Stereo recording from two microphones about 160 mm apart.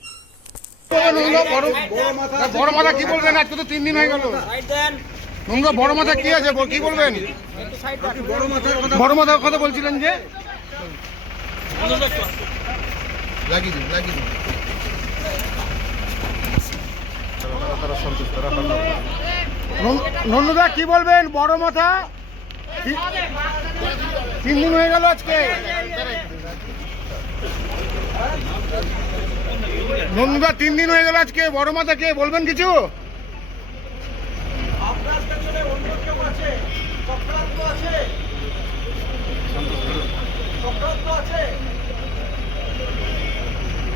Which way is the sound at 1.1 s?
5° left (ahead or behind).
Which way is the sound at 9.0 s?
15° left (ahead or behind).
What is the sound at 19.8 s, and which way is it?
A man's voice, 15° left (ahead or behind).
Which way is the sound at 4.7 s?
30° left (ahead or behind).